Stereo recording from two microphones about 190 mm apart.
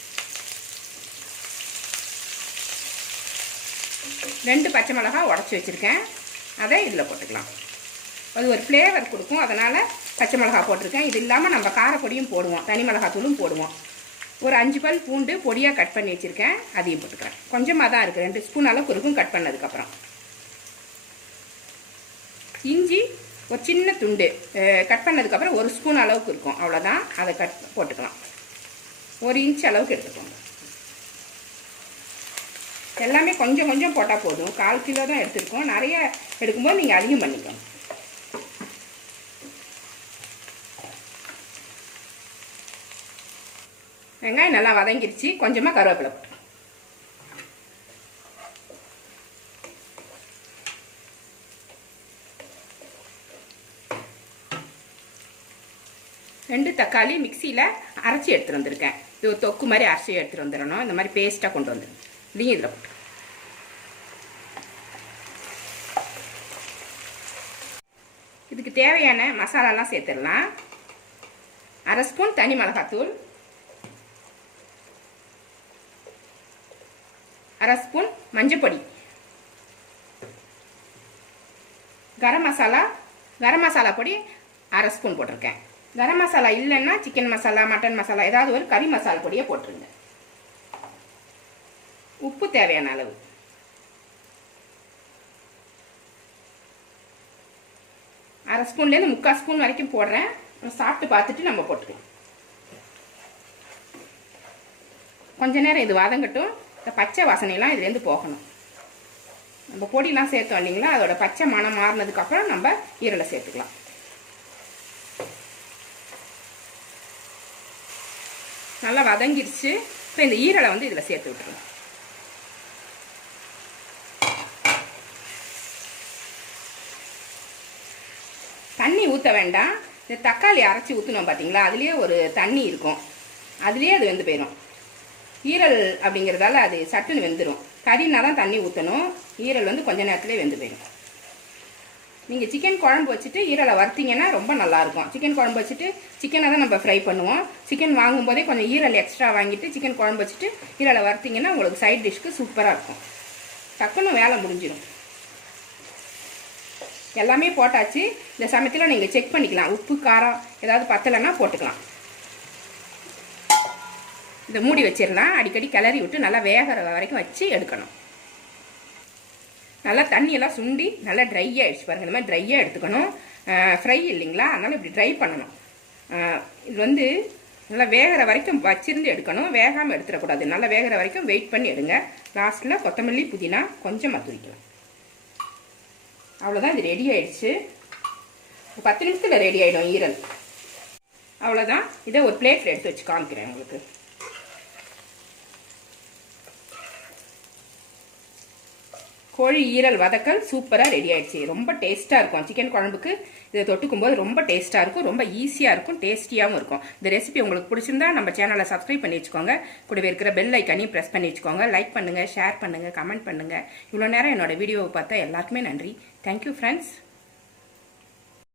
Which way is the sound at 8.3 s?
65° left (ahead or behind).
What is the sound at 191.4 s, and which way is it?
Speech, 60° left (ahead or behind).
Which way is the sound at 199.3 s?
55° left (ahead or behind).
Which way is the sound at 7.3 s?
70° left (ahead or behind).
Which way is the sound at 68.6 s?
70° left (ahead or behind).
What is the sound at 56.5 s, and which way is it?
Speech, 70° left (ahead or behind).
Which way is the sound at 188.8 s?
50° left (ahead or behind).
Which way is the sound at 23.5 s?
65° left (ahead or behind).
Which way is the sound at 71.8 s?
70° left (ahead or behind).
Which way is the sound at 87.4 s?
65° left (ahead or behind).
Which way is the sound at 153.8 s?
55° left (ahead or behind).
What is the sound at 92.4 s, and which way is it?
Speech, 65° left (ahead or behind).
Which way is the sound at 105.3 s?
50° left (ahead or behind).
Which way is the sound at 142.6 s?
55° left (ahead or behind).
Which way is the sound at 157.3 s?
55° left (ahead or behind).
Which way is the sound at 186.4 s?
55° left (ahead or behind).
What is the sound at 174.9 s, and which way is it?
Speech, 60° left (ahead or behind).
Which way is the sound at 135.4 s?
55° left (ahead or behind).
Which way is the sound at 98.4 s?
65° left (ahead or behind).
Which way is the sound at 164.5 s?
60° left (ahead or behind).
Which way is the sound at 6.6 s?
65° left (ahead or behind).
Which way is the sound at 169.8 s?
65° left (ahead or behind).